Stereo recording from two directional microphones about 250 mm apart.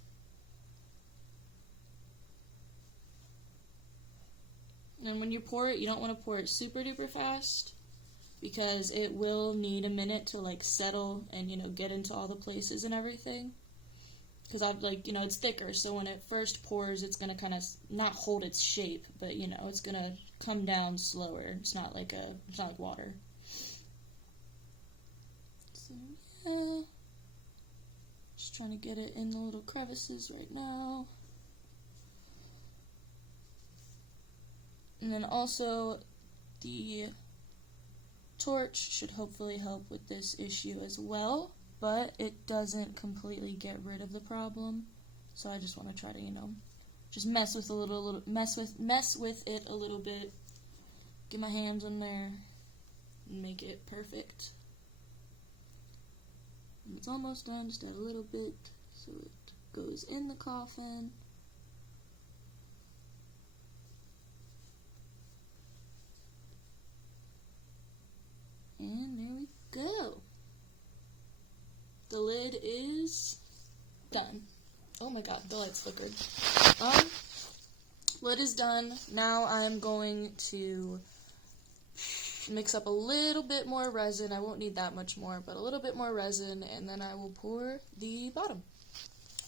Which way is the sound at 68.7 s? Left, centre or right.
Centre.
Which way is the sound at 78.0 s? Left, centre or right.
Centre.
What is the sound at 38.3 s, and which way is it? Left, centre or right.
A woman's voice, centre.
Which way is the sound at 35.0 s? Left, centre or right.
Centre.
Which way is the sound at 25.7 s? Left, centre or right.
Centre.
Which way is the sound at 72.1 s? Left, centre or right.
Centre.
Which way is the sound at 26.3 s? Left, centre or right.
Centre.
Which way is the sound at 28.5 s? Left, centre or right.
Centre.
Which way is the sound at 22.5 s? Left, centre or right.
Left.